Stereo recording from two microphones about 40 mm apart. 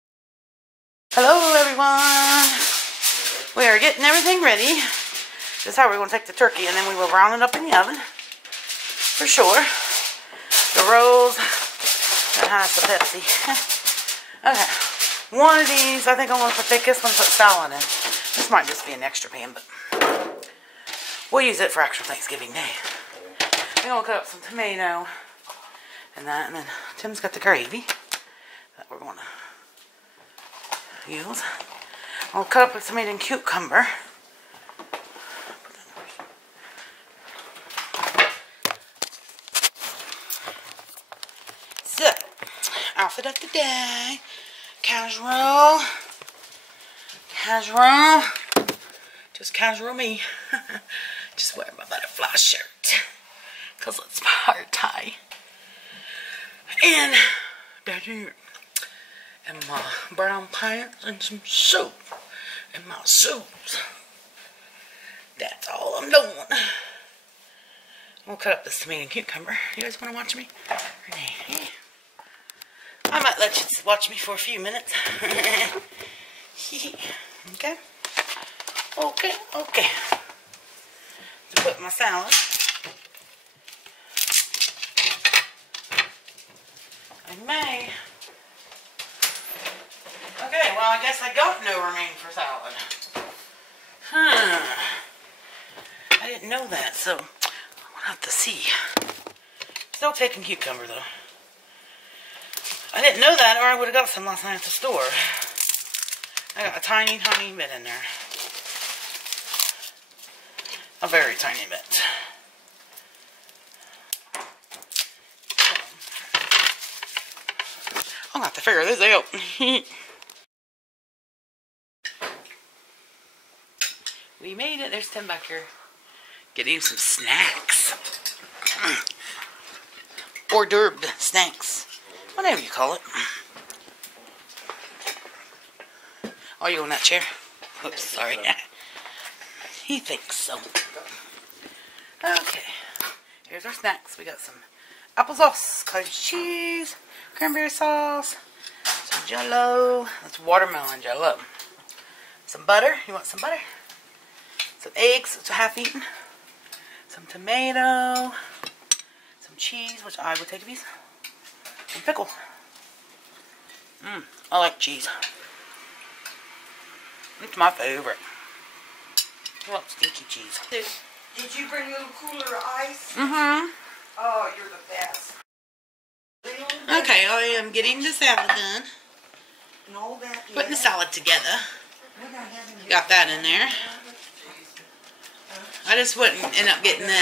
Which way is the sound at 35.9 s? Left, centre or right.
Centre.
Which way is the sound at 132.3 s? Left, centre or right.
Centre.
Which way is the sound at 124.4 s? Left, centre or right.
Left.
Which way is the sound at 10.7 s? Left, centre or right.
Centre.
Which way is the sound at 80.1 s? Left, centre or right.
Centre.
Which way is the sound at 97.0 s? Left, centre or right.
Centre.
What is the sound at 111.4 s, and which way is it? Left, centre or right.
Speech, centre.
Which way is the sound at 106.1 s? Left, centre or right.
Centre.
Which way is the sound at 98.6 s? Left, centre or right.
Centre.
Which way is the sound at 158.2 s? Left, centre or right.
Centre.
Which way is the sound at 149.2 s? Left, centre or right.
Centre.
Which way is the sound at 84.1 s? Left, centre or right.
Centre.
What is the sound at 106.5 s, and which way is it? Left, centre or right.
Speech, centre.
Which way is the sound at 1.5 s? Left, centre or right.
Centre.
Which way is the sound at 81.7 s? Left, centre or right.
Left.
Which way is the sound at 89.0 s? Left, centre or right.
Centre.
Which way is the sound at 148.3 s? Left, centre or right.
Centre.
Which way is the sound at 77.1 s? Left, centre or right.
Centre.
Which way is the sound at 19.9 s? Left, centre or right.
Left.